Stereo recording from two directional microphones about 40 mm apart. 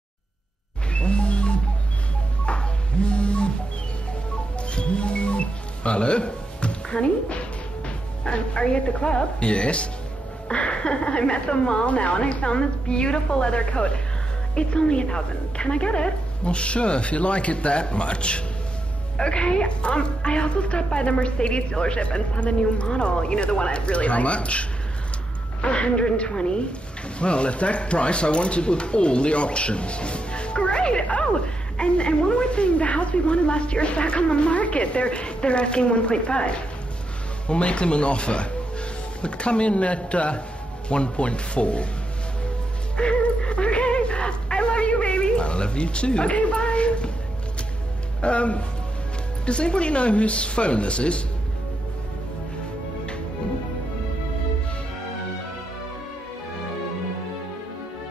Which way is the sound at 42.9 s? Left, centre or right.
Left.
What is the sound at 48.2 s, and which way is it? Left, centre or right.
Speech, left.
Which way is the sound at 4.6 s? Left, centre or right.
Left.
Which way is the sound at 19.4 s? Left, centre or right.
Left.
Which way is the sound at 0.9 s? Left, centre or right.
Left.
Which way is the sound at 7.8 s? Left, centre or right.
Left.